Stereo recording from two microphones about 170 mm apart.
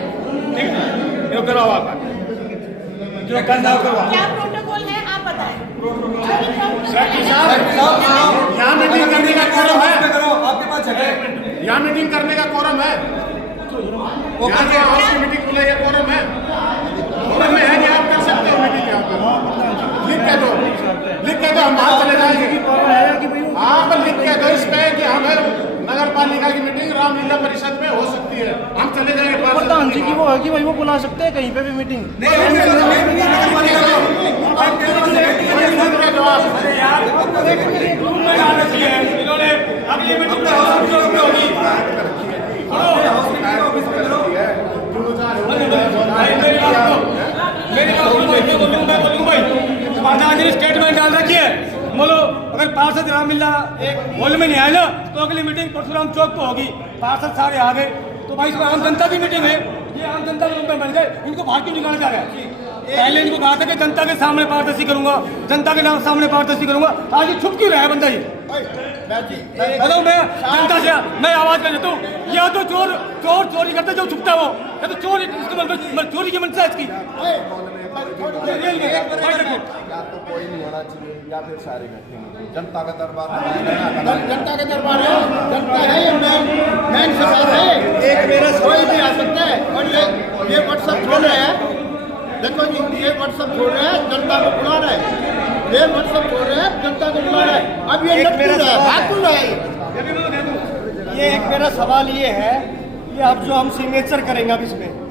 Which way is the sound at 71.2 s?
Centre (ahead or behind).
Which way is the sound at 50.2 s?
45° right (ahead or behind).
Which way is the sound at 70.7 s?
15° right (ahead or behind).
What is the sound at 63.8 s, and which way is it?
A man's voice, 20° right (ahead or behind).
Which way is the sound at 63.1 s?
35° right (ahead or behind).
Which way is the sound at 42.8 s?
10° right (ahead or behind).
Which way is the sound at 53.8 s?
15° right (ahead or behind).